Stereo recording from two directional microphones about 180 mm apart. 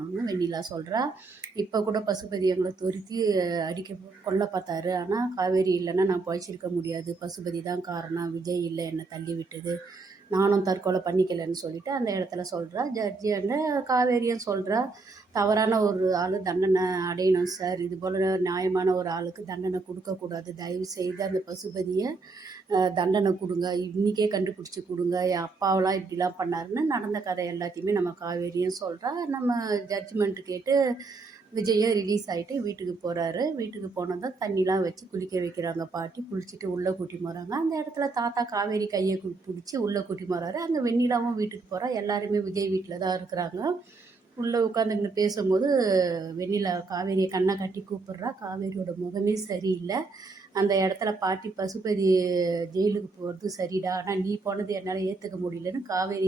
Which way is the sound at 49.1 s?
20° right (ahead or behind).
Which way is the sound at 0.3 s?
20° right (ahead or behind).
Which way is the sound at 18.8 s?
20° right (ahead or behind).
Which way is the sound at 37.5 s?
20° right (ahead or behind).